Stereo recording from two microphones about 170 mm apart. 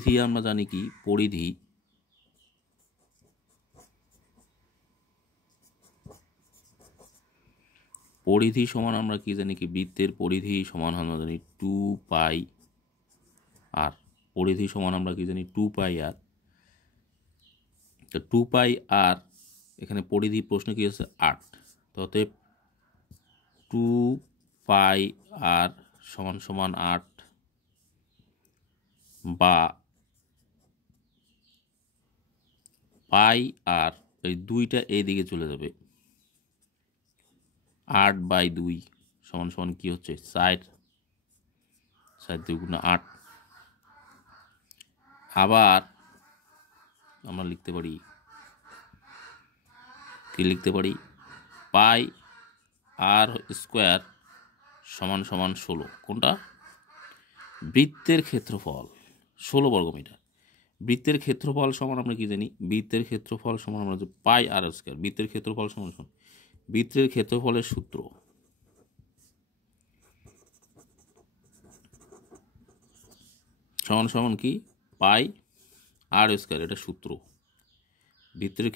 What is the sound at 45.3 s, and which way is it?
Speech, 60° left (ahead or behind).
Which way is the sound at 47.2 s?
60° left (ahead or behind).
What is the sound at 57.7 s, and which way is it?
Speech, 55° left (ahead or behind).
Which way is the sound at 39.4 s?
55° left (ahead or behind).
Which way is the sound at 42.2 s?
60° left (ahead or behind).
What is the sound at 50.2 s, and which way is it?
Speech, 55° left (ahead or behind).